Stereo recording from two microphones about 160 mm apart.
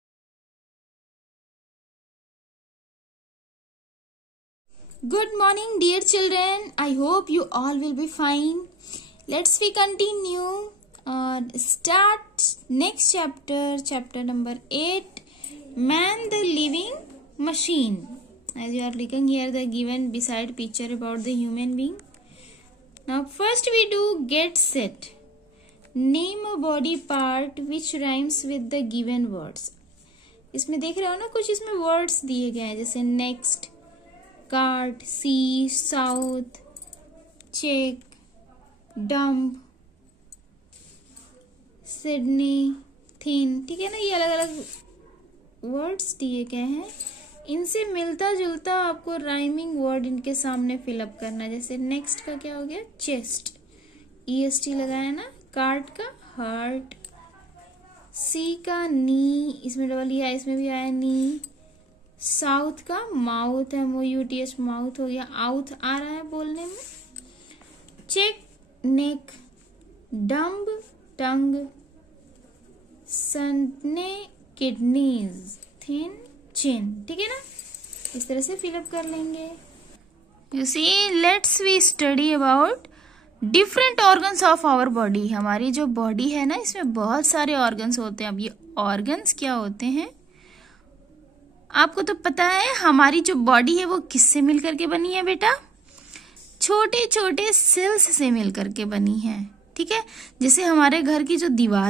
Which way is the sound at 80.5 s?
Centre (ahead or behind).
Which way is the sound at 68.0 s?
30° left (ahead or behind).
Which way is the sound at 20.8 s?
35° left (ahead or behind).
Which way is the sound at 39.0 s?
25° left (ahead or behind).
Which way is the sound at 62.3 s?
35° left (ahead or behind).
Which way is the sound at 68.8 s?
30° left (ahead or behind).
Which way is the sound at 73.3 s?
30° left (ahead or behind).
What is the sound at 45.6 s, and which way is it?
A woman's voice, 30° left (ahead or behind).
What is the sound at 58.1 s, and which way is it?
A woman's voice, 30° left (ahead or behind).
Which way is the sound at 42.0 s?
30° left (ahead or behind).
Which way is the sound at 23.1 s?
35° left (ahead or behind).